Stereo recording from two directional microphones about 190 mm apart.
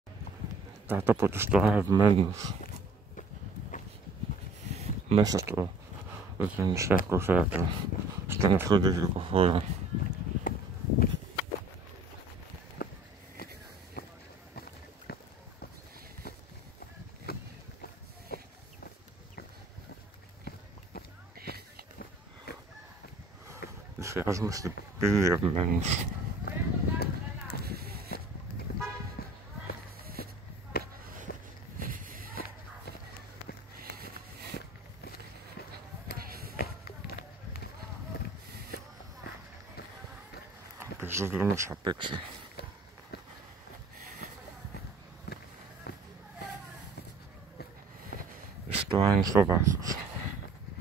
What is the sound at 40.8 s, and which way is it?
Speech, 15° right (ahead or behind).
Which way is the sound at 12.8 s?
55° left (ahead or behind).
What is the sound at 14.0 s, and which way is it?
Run, 55° left (ahead or behind).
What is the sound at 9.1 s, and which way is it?
Speech, 30° right (ahead or behind).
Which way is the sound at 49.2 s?
15° right (ahead or behind).